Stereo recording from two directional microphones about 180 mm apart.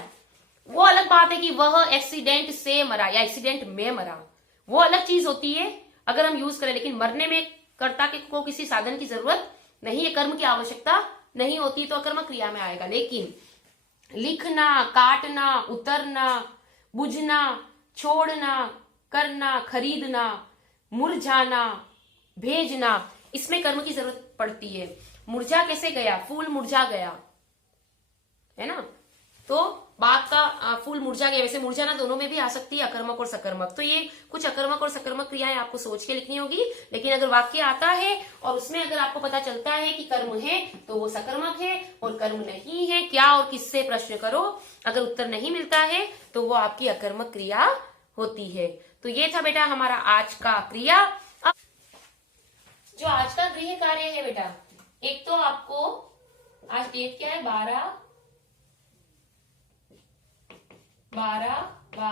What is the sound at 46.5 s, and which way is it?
A woman's voice, 15° left (ahead or behind).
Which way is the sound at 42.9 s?
5° left (ahead or behind).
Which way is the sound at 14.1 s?
Centre (ahead or behind).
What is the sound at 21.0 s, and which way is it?
Speech, 10° left (ahead or behind).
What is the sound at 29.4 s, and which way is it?
Speech, 20° left (ahead or behind).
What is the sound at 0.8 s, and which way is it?
A woman's voice, 10° left (ahead or behind).